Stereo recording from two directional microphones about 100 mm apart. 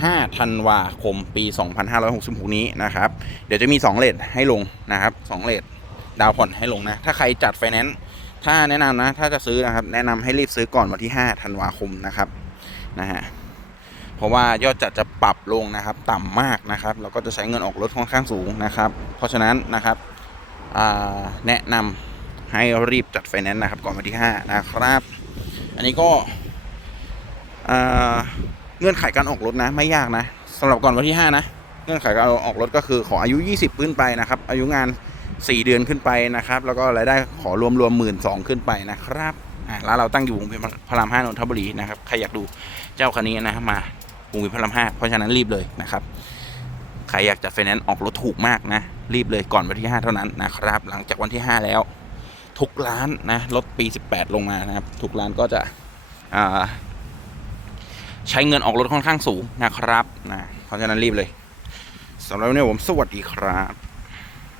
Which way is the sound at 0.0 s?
60° left (ahead or behind).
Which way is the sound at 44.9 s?
30° left (ahead or behind).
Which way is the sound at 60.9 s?
15° left (ahead or behind).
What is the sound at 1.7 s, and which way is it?
Speech, 20° left (ahead or behind).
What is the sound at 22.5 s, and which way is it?
Speech, 15° left (ahead or behind).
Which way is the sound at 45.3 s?
55° left (ahead or behind).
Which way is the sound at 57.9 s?
5° right (ahead or behind).